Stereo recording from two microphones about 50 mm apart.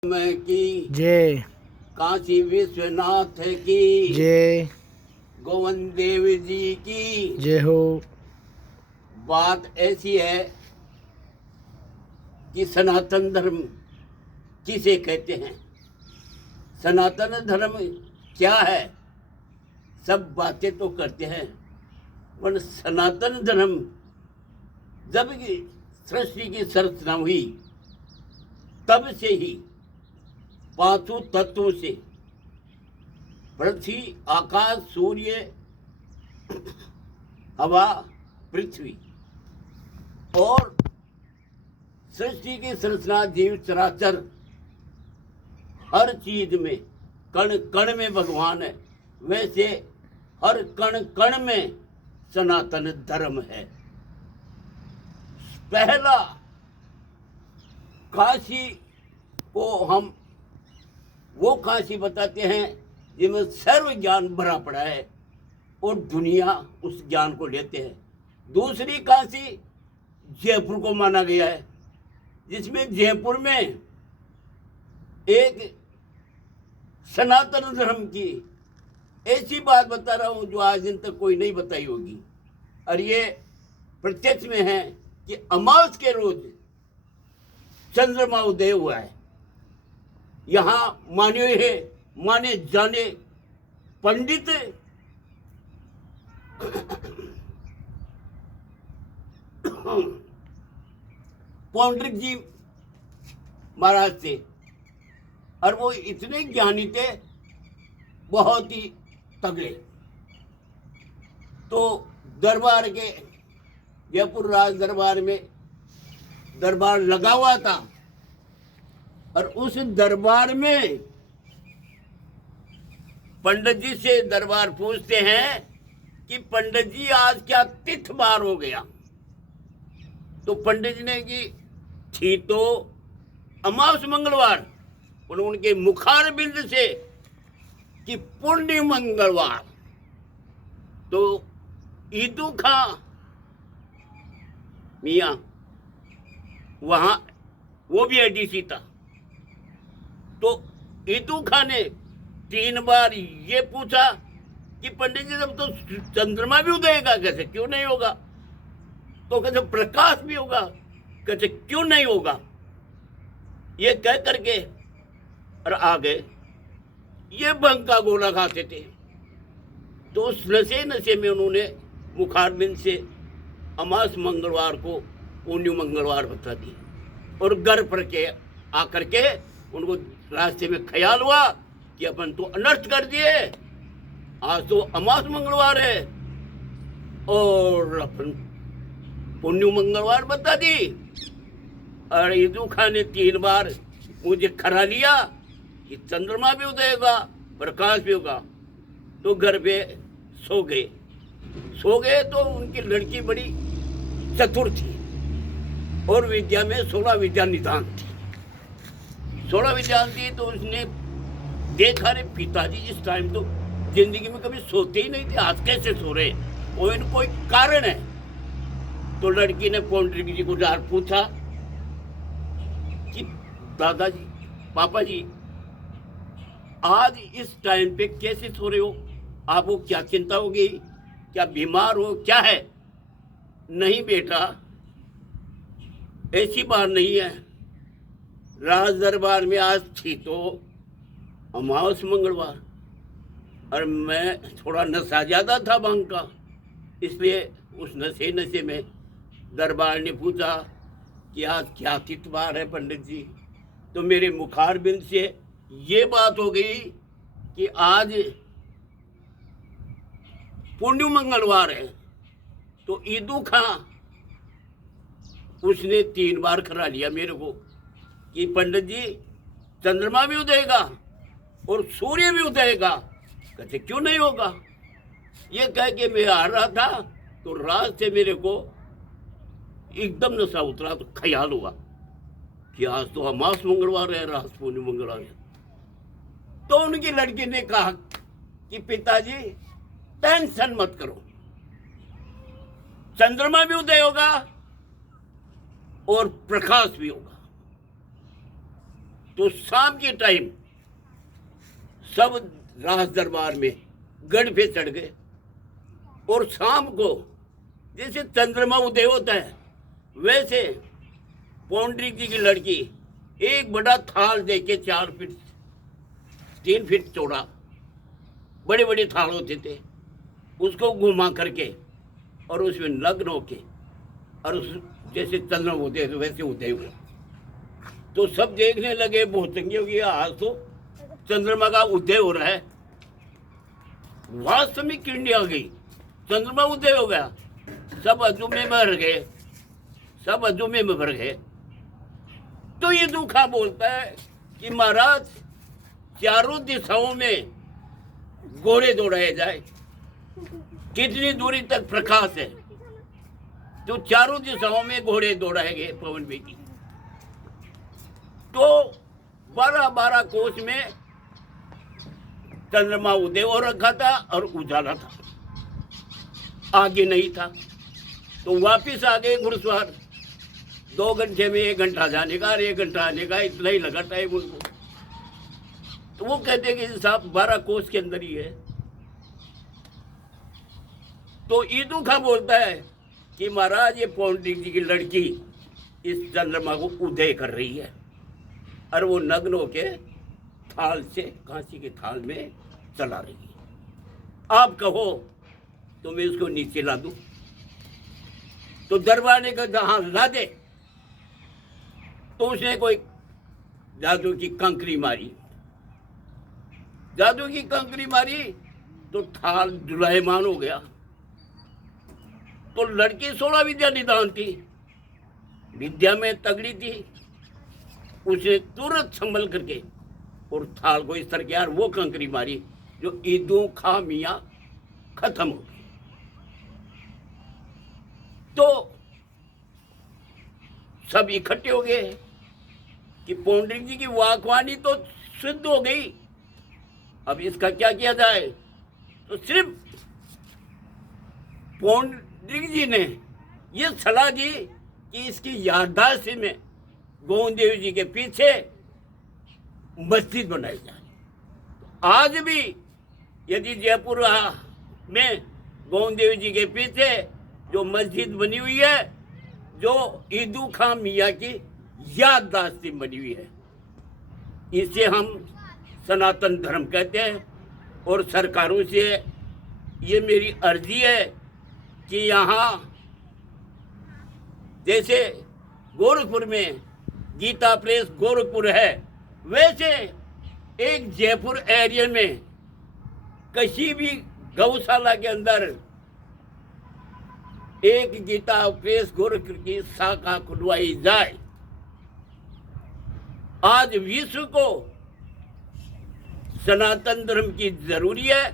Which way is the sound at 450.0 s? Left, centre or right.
Left.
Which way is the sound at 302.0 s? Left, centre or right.
Left.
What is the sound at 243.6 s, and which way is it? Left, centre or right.
Speech, left.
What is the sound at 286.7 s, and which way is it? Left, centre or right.
A man's voice, left.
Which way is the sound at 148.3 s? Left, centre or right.
Left.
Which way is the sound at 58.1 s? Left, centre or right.
Left.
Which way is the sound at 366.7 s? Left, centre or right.
Left.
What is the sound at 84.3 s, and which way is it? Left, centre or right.
A man's voice, left.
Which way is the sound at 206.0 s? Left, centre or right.
Left.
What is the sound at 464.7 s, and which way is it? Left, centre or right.
A man's voice, left.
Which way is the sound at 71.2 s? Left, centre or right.
Left.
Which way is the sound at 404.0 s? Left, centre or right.
Left.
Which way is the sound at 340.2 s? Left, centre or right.
Left.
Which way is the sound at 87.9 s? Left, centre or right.
Left.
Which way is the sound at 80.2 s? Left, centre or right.
Left.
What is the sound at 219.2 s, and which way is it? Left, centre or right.
Speech, left.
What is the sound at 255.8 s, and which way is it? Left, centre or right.
A man's voice, centre.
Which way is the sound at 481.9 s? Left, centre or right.
Left.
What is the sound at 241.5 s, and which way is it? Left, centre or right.
A man's voice, left.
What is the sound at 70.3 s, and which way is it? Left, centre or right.
A man's voice, left.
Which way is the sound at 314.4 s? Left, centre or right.
Left.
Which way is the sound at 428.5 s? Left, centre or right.
Left.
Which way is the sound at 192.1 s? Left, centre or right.
Left.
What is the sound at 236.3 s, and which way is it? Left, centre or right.
Speech, left.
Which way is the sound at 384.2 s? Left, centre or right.
Left.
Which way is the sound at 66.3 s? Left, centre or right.
Left.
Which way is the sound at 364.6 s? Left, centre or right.
Left.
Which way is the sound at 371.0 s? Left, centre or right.
Left.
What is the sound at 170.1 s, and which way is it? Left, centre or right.
A man's voice, left.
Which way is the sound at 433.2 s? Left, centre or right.
Left.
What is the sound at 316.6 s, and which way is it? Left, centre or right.
Speech, centre.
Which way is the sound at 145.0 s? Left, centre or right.
Left.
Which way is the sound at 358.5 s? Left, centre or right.
Left.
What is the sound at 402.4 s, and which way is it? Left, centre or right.
Speech, left.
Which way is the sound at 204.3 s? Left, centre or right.
Left.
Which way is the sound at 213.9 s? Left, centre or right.
Left.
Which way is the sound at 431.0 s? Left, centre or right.
Left.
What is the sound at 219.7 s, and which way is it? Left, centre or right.
A man's voice, left.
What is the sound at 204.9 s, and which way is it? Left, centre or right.
Vehicle, right.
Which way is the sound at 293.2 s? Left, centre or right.
Left.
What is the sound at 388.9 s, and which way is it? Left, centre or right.
A man's voice, left.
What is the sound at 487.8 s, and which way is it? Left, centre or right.
A man's voice, left.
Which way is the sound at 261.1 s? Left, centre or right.
Left.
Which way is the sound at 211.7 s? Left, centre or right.
Left.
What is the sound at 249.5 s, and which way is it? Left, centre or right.
A man's voice, left.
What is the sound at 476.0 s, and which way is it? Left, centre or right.
A man's voice, right.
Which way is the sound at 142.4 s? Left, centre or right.
Left.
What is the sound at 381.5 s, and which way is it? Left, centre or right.
Speech, left.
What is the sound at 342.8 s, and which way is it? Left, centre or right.
Speech, left.